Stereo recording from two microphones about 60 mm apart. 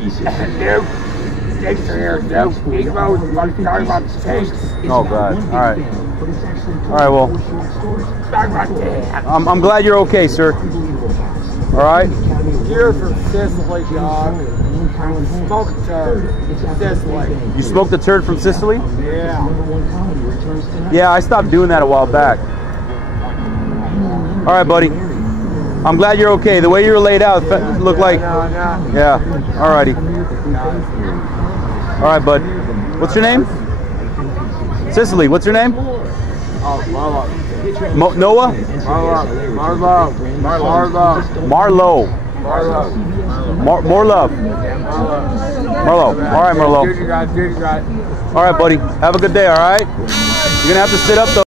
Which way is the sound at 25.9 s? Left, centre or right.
Left.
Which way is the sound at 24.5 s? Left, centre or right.
Left.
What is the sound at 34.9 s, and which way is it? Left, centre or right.
Speech, left.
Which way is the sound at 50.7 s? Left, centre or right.
Left.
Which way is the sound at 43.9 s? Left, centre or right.
Left.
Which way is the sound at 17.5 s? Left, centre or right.
Left.